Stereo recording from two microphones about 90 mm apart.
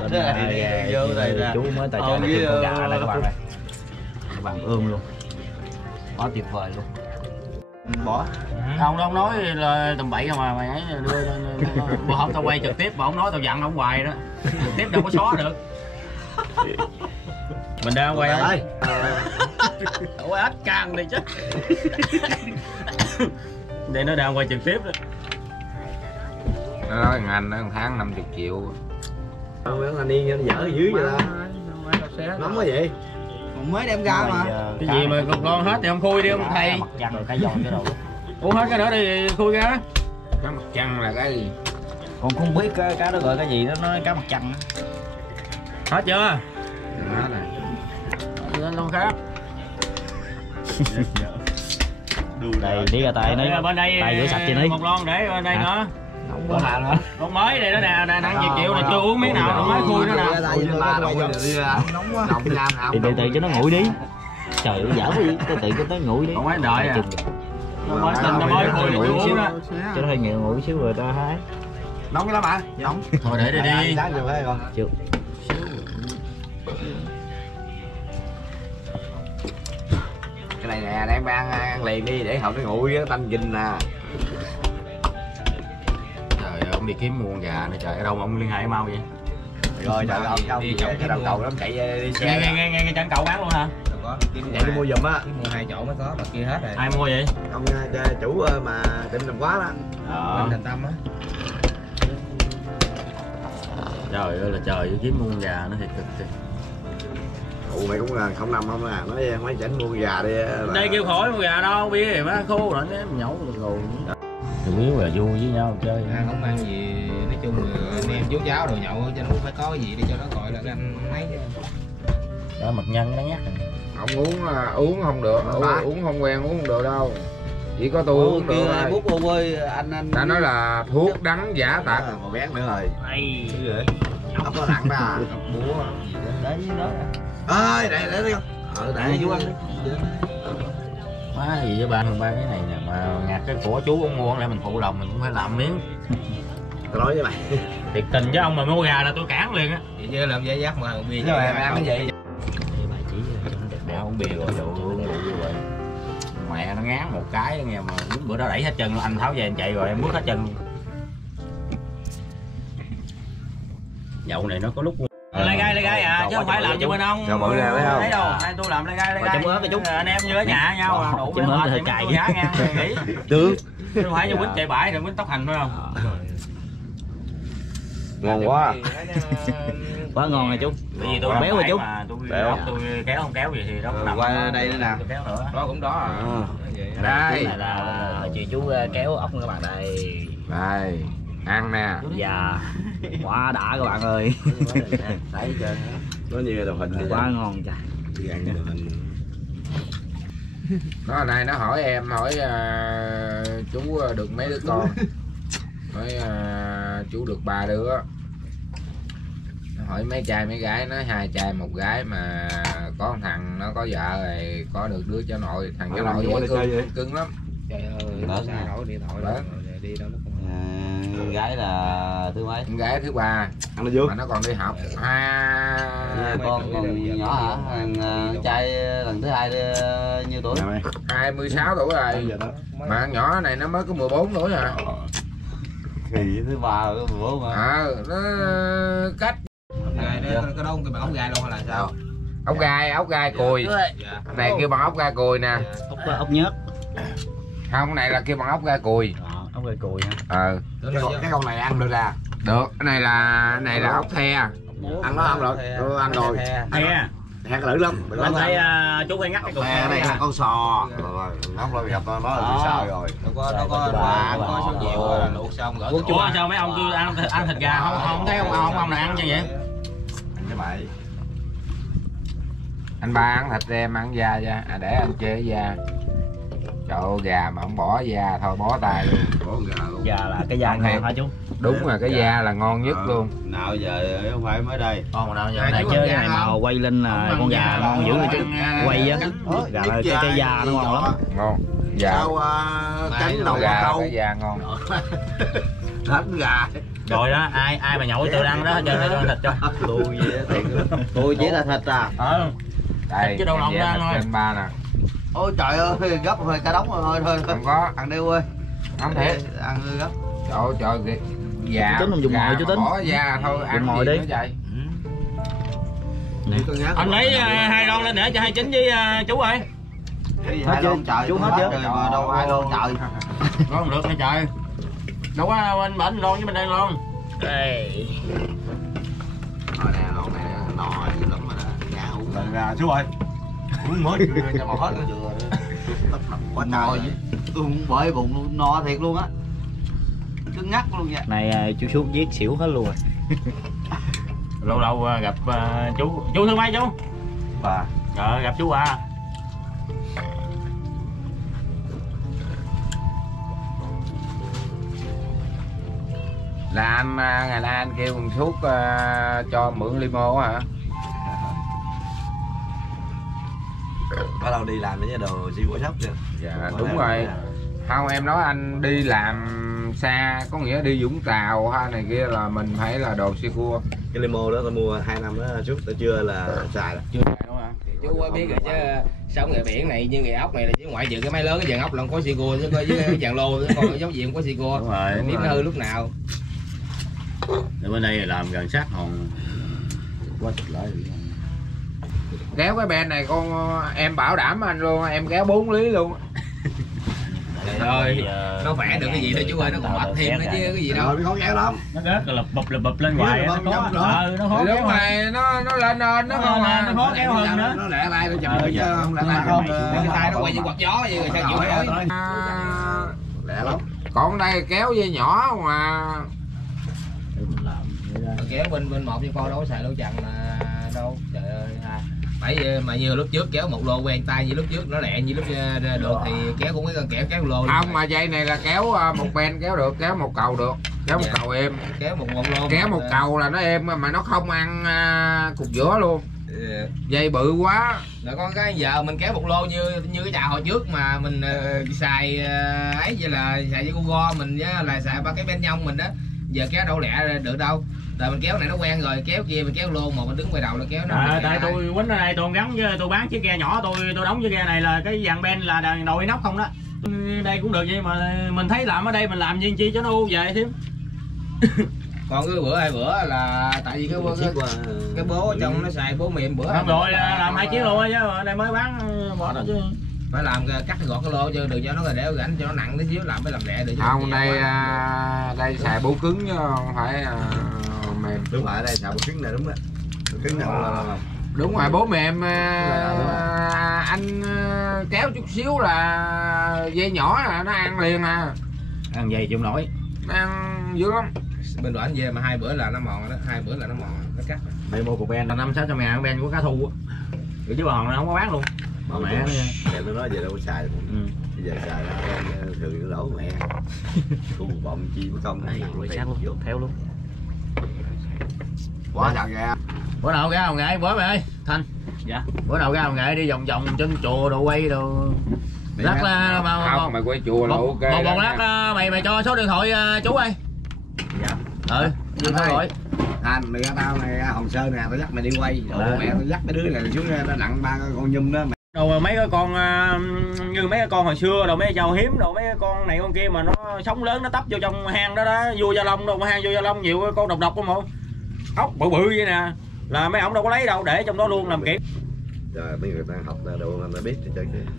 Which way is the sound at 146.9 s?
10° right (ahead or behind).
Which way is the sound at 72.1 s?
5° right (ahead or behind).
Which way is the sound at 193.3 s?
30° right (ahead or behind).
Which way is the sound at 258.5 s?
20° right (ahead or behind).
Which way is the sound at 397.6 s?
10° right (ahead or behind).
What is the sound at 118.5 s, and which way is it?
Speech, 5° right (ahead or behind).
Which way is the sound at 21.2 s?
15° right (ahead or behind).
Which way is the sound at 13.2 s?
Centre (ahead or behind).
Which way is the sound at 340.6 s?
15° right (ahead or behind).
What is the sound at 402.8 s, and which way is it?
Speech, 25° right (ahead or behind).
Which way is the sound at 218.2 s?
15° right (ahead or behind).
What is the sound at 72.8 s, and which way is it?
Speech, 25° right (ahead or behind).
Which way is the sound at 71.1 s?
20° right (ahead or behind).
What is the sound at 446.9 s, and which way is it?
Speech, 20° right (ahead or behind).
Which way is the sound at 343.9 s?
15° right (ahead or behind).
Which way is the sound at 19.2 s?
Centre (ahead or behind).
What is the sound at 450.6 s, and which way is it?
Speech, 20° right (ahead or behind).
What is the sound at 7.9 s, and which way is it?
Speech, 15° right (ahead or behind).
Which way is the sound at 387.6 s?
5° right (ahead or behind).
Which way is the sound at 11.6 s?
20° right (ahead or behind).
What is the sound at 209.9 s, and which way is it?
Speech, 5° right (ahead or behind).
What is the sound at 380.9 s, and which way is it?
Speech, 10° right (ahead or behind).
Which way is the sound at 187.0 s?
Centre (ahead or behind).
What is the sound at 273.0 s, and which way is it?
Speech, 15° right (ahead or behind).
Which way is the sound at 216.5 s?
15° right (ahead or behind).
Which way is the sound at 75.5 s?
20° right (ahead or behind).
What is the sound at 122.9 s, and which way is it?
Speech, 25° right (ahead or behind).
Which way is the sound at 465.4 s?
15° right (ahead or behind).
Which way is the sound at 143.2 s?
25° right (ahead or behind).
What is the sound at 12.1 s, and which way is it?
Speech, centre (ahead or behind).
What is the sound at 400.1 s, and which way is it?
Speech, 25° right (ahead or behind).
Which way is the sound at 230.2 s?
15° right (ahead or behind).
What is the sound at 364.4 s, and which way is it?
Speech, 5° right (ahead or behind).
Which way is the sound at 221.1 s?
20° right (ahead or behind).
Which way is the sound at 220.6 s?
25° right (ahead or behind).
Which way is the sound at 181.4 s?
30° right (ahead or behind).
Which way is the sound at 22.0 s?
Centre (ahead or behind).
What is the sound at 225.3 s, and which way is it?
Speech, 25° right (ahead or behind).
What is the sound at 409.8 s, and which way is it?
Speech, 25° right (ahead or behind).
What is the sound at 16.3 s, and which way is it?
Music, 30° right (ahead or behind).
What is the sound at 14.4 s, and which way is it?
Speech, 20° right (ahead or behind).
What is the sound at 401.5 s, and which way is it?
Speech, 25° right (ahead or behind).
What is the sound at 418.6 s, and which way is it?
Speech, 15° right (ahead or behind).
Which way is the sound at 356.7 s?
15° right (ahead or behind).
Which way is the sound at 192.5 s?
15° right (ahead or behind).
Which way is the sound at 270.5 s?
10° right (ahead or behind).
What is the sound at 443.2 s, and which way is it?
Speech, 25° right (ahead or behind).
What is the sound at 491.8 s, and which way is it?
Speech, 25° right (ahead or behind).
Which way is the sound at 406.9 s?
25° right (ahead or behind).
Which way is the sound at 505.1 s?
10° right (ahead or behind).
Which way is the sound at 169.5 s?
25° right (ahead or behind).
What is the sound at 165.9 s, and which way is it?
Speech, 5° right (ahead or behind).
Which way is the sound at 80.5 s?
10° right (ahead or behind).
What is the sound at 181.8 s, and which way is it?
Speech, 10° right (ahead or behind).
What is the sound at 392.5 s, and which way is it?
Speech, 10° right (ahead or behind).